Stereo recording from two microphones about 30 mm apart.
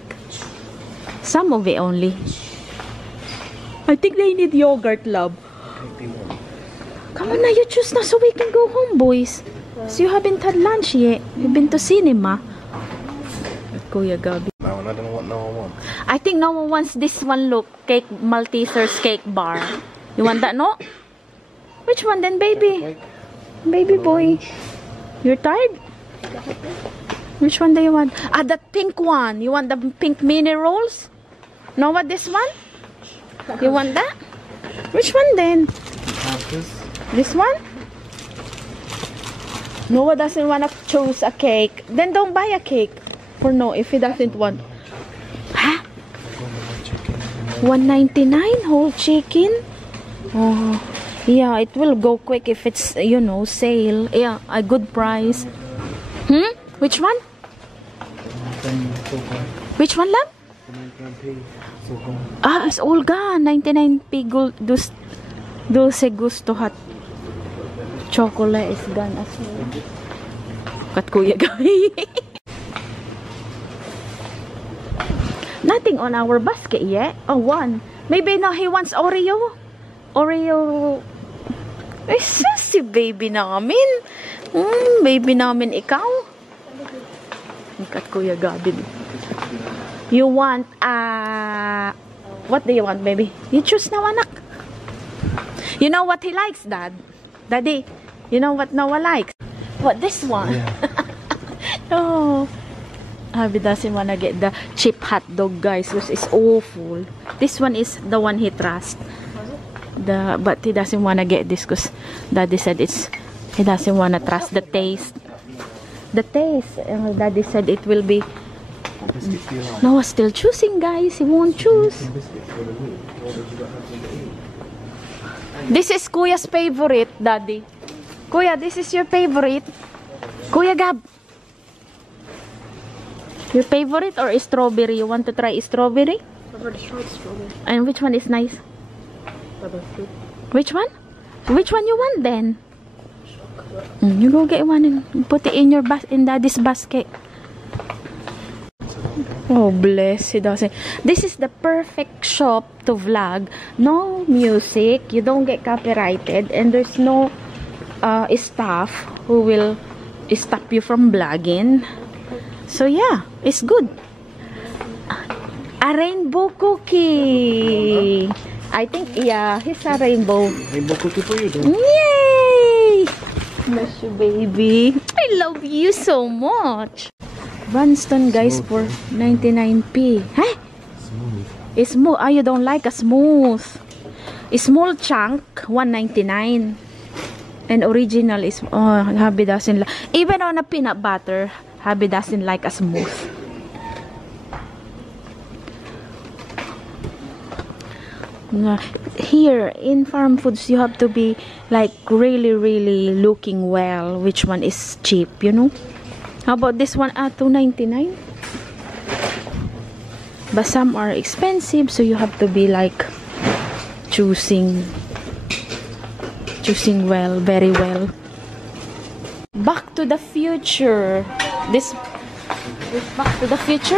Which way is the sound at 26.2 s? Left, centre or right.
Centre.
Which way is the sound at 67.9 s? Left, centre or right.
Right.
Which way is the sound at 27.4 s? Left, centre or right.
Right.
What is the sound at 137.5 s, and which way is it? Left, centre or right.
A woman's voice, right.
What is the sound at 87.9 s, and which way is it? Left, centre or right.
A woman's voice, right.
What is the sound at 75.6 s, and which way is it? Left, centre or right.
A woman's voice, right.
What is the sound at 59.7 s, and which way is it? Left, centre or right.
A woman's voice, right.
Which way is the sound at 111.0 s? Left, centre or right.
Centre.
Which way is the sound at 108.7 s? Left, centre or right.
Centre.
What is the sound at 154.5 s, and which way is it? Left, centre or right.
A woman's voice, right.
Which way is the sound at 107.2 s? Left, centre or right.
Centre.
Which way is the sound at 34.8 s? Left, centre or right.
Right.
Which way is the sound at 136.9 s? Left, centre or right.
Right.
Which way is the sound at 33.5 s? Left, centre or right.
Right.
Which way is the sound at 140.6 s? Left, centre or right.
Right.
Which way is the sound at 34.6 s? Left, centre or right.
Right.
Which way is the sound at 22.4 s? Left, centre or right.
Right.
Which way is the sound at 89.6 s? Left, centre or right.
Centre.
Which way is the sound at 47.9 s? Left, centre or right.
Centre.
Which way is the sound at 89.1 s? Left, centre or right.
Right.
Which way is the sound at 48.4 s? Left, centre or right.
Right.